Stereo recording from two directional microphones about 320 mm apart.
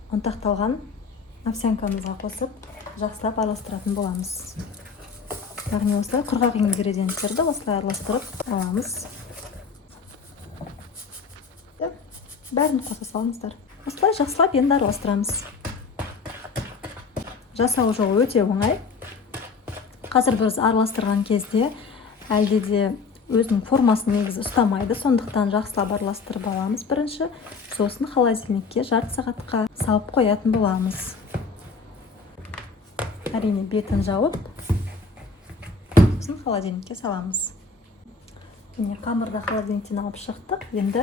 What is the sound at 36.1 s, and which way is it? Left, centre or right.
A woman's voice, centre.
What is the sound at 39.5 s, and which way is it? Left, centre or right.
A woman's voice, left.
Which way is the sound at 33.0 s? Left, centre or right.
Centre.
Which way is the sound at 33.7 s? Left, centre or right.
Centre.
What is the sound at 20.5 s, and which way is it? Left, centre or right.
A woman's voice, centre.